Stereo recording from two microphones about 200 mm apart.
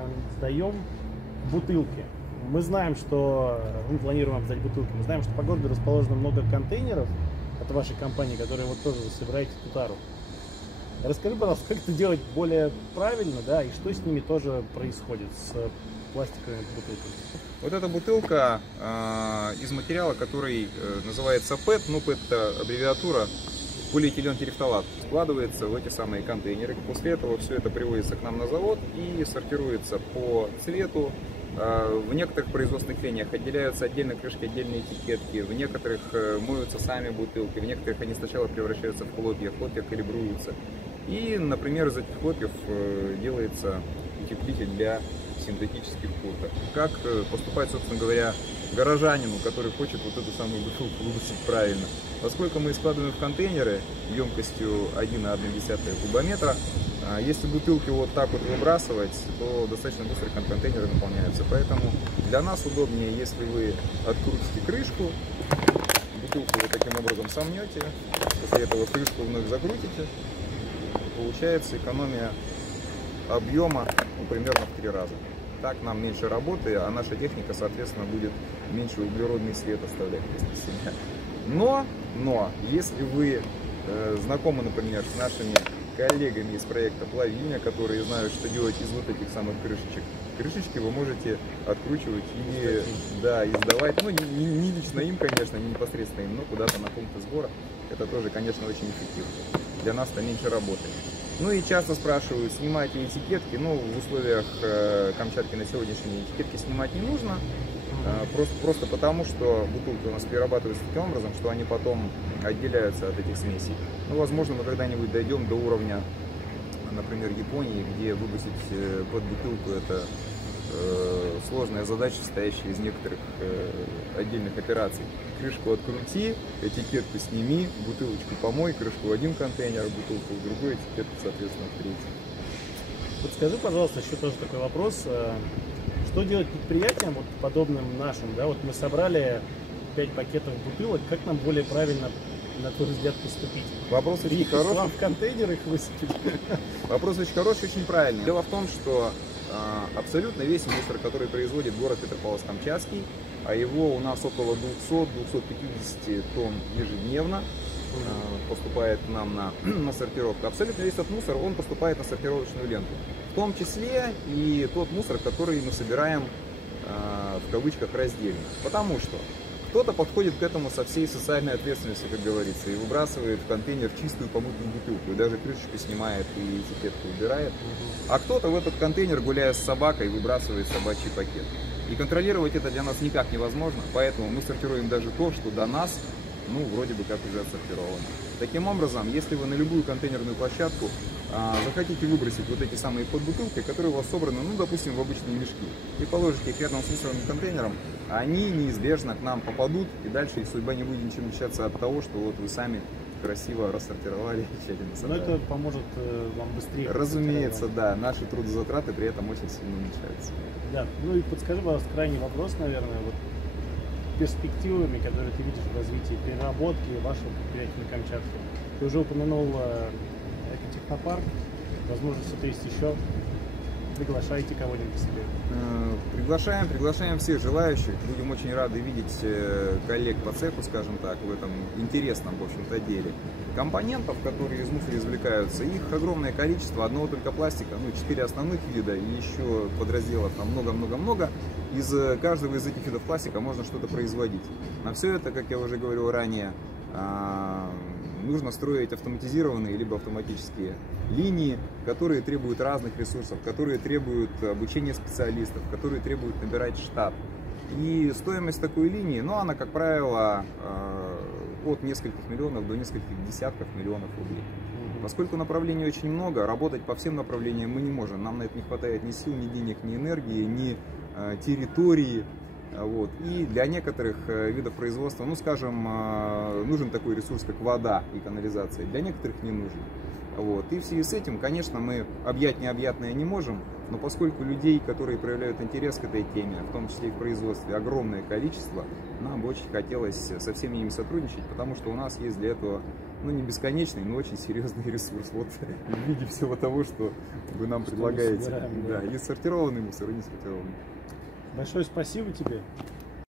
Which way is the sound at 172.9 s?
15° right (ahead or behind).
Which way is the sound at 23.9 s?
10° right (ahead or behind).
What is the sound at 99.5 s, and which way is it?
Speech, 10° right (ahead or behind).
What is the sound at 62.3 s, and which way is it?
Speech, 15° right (ahead or behind).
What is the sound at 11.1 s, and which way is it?
Speech, 20° left (ahead or behind).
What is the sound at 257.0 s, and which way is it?
Speech, 10° right (ahead or behind).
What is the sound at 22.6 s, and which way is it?
Speech, 40° right (ahead or behind).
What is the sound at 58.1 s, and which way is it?
Speech, 10° right (ahead or behind).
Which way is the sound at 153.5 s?
15° right (ahead or behind).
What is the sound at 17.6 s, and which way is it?
Speech, 5° right (ahead or behind).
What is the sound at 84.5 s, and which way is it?
Speech, 10° right (ahead or behind).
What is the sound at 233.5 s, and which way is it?
Speech, 15° right (ahead or behind).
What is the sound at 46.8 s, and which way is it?
Speech, 10° right (ahead or behind).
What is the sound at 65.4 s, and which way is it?
Speech, 10° right (ahead or behind).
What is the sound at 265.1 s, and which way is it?
Speech, 15° right (ahead or behind).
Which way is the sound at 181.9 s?
10° right (ahead or behind).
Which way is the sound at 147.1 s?
15° right (ahead or behind).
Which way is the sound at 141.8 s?
20° left (ahead or behind).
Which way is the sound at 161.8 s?
10° right (ahead or behind).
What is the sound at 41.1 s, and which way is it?
Speech, 10° right (ahead or behind).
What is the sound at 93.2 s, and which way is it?
Speech, 15° right (ahead or behind).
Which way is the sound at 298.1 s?
15° right (ahead or behind).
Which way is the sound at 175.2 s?
15° right (ahead or behind).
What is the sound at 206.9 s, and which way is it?
Speech, 15° right (ahead or behind).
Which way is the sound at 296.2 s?
15° right (ahead or behind).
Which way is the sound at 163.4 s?
15° right (ahead or behind).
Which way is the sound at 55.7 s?
10° right (ahead or behind).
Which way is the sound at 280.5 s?
15° right (ahead or behind).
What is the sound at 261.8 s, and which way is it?
Speech, 15° right (ahead or behind).